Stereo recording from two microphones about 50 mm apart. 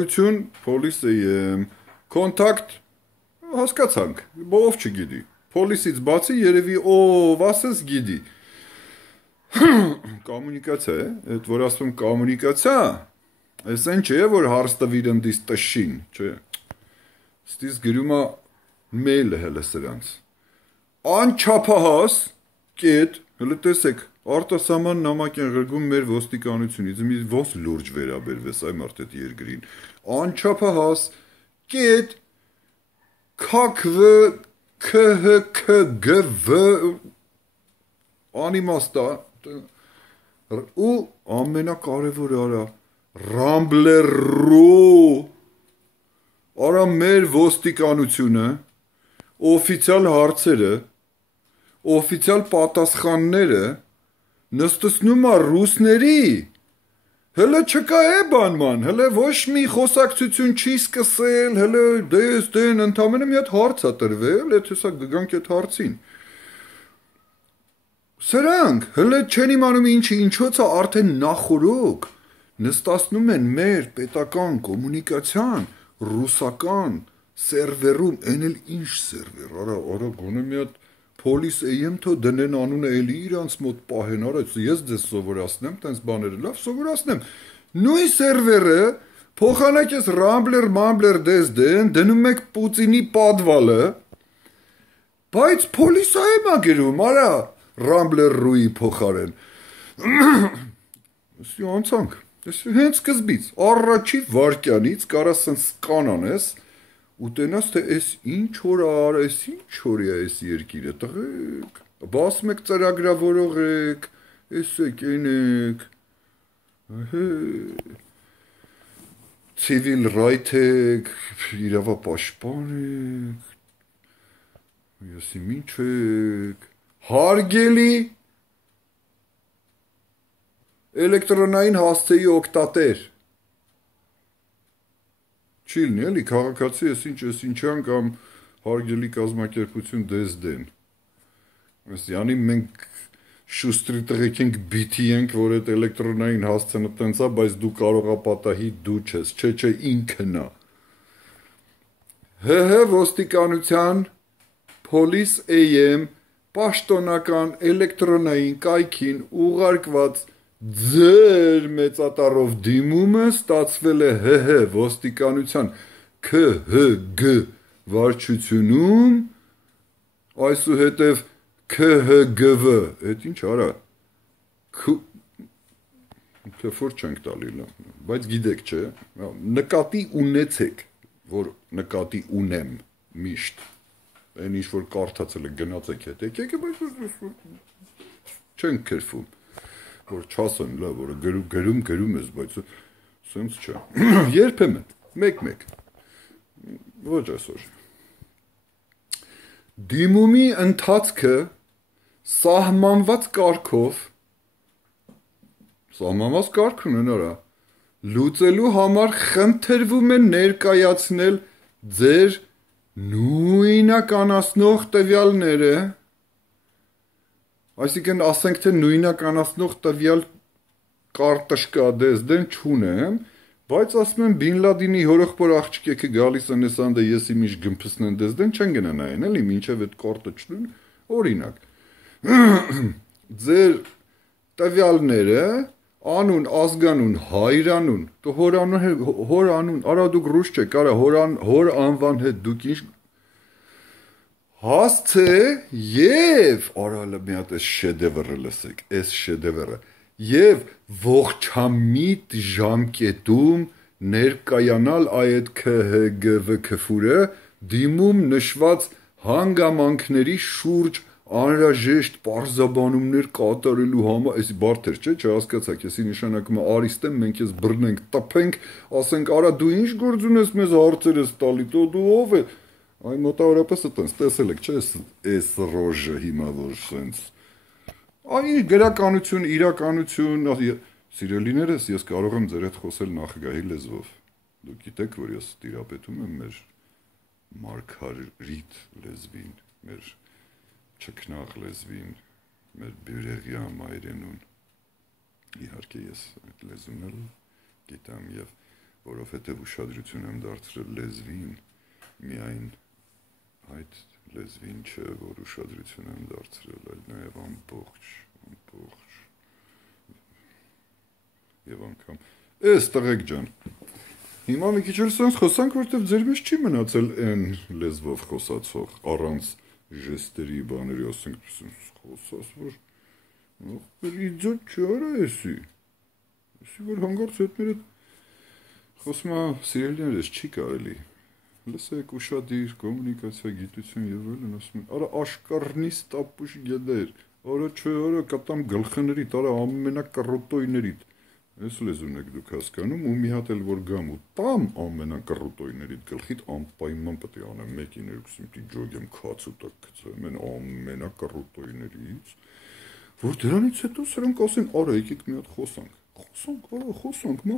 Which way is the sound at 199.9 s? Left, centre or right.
Right.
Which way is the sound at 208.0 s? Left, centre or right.
Right.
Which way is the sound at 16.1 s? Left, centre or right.
Centre.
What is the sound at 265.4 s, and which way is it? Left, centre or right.
Speech, right.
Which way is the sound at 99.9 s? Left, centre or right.
Centre.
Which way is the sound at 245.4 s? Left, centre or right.
Right.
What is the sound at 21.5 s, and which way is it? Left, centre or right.
Speech, centre.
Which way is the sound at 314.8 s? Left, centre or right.
Right.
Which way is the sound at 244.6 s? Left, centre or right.
Right.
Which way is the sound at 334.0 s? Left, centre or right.
Centre.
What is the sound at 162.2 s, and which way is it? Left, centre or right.
Speech, right.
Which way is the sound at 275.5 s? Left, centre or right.
Right.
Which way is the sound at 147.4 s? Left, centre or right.
Centre.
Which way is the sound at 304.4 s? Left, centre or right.
Centre.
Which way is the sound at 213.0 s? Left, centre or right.
Right.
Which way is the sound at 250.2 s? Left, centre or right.
Right.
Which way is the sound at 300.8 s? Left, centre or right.
Centre.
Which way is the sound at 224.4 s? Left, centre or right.
Right.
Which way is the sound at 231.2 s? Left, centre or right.
Right.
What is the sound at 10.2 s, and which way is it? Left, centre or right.
Speech, centre.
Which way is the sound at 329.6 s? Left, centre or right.
Centre.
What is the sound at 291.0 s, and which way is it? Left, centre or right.
Speech, right.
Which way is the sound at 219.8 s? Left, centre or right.
Right.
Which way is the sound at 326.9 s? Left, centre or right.
Centre.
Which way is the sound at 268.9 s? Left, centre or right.
Right.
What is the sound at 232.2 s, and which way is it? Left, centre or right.
Speech, right.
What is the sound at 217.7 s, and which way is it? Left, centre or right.
Speech, right.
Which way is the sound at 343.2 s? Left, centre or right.
Centre.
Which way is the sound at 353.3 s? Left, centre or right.
Centre.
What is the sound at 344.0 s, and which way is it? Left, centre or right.
Speech, centre.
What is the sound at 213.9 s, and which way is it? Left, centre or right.
Speech, right.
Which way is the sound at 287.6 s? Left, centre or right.
Centre.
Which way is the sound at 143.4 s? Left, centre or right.
Centre.